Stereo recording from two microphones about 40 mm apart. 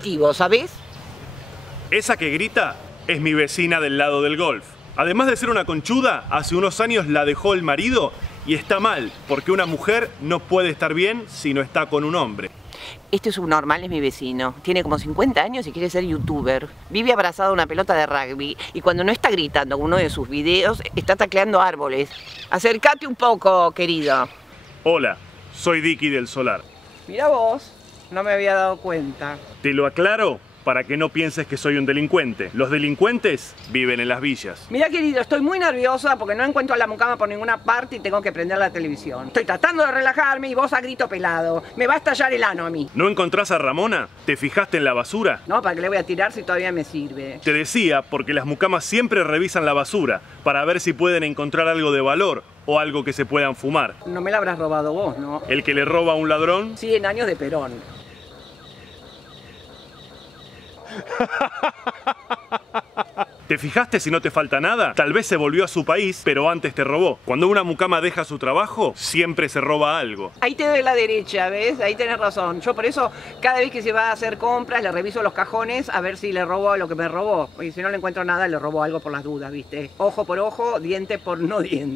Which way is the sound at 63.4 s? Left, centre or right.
Centre.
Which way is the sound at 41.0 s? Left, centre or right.
Centre.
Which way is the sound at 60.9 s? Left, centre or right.
Centre.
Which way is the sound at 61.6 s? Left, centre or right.
Centre.